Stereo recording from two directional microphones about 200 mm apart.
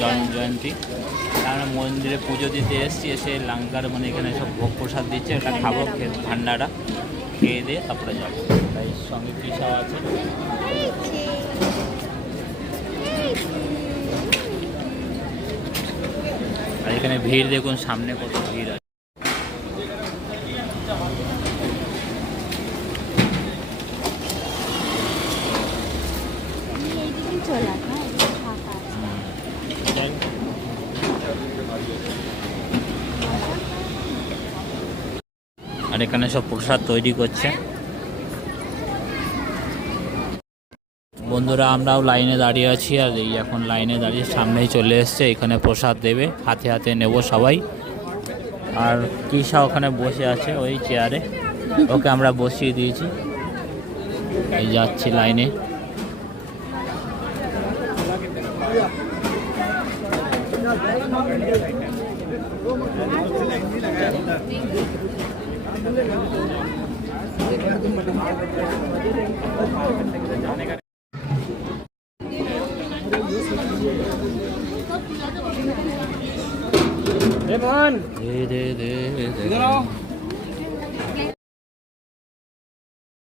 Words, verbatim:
জয়ন্তী আমরা মন্দিরে পুজো দিতে এসেছি, এসে লঙ্কার মানে এখানে সব ভোগ প্রসাদ দিচ্ছে, এটা খাবো ঠান্ডাটা খেয়ে দিয়ে তারপরে যাবো। তাই সঙ্গে পিসাও আছে। আর এখানে ভিড় দেখুন, সামনে কত ভিড় আছে। আর এখানে সব প্রসাদ তৈরি করছে। বন্ধুরা আমরাও লাইনে দাঁড়িয়ে আছি, আর এই এখন লাইনে দাঁড়িয়ে সামনেই চলে এসছে, এখানে প্রসাদ দেবে, হাতে হাতে নেব সবাই। আর কিসা ওখানে বসে আছে ওই চেয়ারে, ওকে আমরা বসিয়ে দিয়েছি। এই যাচ্ছি লাইনে। दे दे दे दे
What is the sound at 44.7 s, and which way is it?
Speech, 45° right (ahead or behind).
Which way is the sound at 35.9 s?
5° left (ahead or behind).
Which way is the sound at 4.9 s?
Centre (ahead or behind).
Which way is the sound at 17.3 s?
5° left (ahead or behind).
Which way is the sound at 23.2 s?
65° left (ahead or behind).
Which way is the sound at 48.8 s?
15° right (ahead or behind).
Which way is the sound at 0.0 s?
5° left (ahead or behind).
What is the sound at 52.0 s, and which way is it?
Speech, 10° right (ahead or behind).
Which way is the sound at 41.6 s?
25° right (ahead or behind).